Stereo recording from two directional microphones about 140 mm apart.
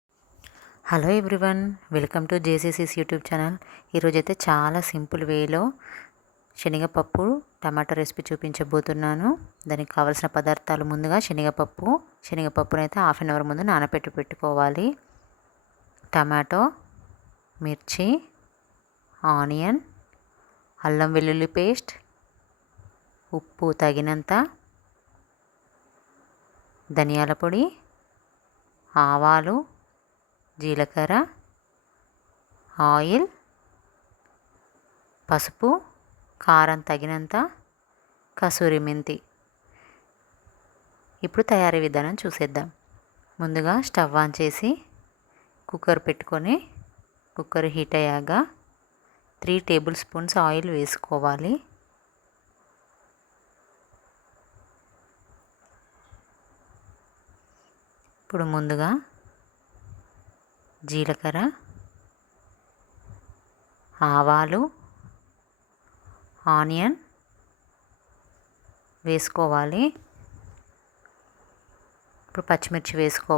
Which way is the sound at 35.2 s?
90° left.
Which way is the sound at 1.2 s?
90° left.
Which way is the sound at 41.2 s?
90° left.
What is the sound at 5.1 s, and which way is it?
Speech, 90° left.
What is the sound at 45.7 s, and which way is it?
Speech, 90° left.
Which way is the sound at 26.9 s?
90° left.